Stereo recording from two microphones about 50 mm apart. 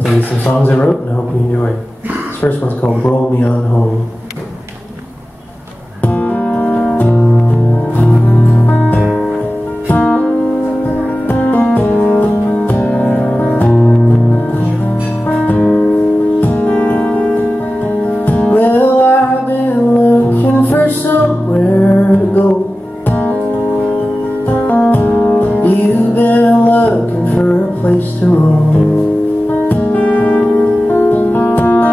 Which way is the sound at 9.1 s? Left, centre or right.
Centre.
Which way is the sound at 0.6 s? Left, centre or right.
Left.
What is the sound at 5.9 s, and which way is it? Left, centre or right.
Music, left.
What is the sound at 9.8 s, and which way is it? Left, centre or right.
Music, left.